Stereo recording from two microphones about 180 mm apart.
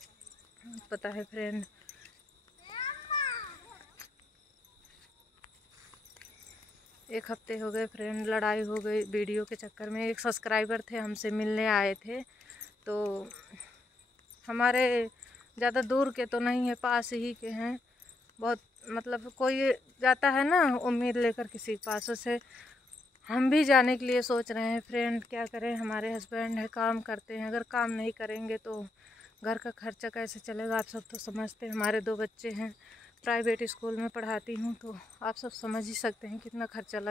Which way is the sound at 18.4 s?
10° left (ahead or behind).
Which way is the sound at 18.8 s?
Centre (ahead or behind).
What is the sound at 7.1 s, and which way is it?
Speech, centre (ahead or behind).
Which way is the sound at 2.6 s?
25° left (ahead or behind).